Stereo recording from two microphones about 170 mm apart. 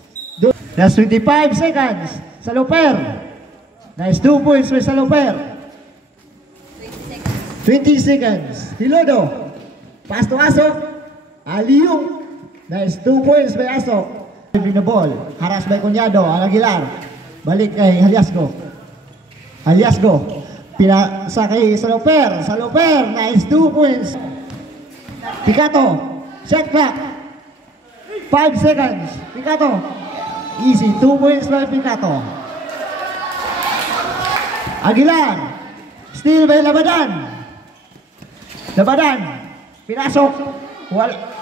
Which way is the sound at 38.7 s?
10° right (ahead or behind).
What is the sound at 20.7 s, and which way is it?
A man's voice, 20° right (ahead or behind).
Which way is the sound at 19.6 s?
20° right (ahead or behind).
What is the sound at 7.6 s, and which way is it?
A man's voice, 55° right (ahead or behind).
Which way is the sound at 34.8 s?
15° right (ahead or behind).